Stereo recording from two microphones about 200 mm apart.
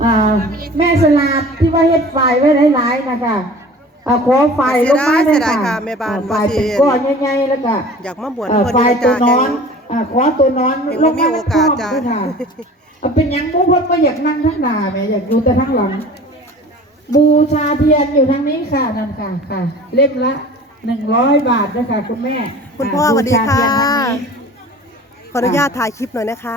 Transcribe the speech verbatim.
แม่สลาดที่ว่าเฮ็ดไฟไว้หลายๆนะคะขอไฟลงมาได้ค่ะไฟเป็นก้อนใหญ่ๆแล้วก็อยากมาบวชไฟตัวนอนขอตัวนอนลงมาโอกาสจ้าเป็นยังบูเพิ่นก็อยากนั่งทั้งหน้าแม่อยากอยู่แต่ทั้งหลังบูชาเทียนอยู่ทางนี้ค่ะนั่นค่ะค่ะเล่มละหนึ่งร้อยบาทนะคะคุณแม่คุณพ่อสวัสดีค่ะขออนุญาตถ่ายคลิปหน่อยนะคะ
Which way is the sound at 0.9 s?
50° right (ahead or behind).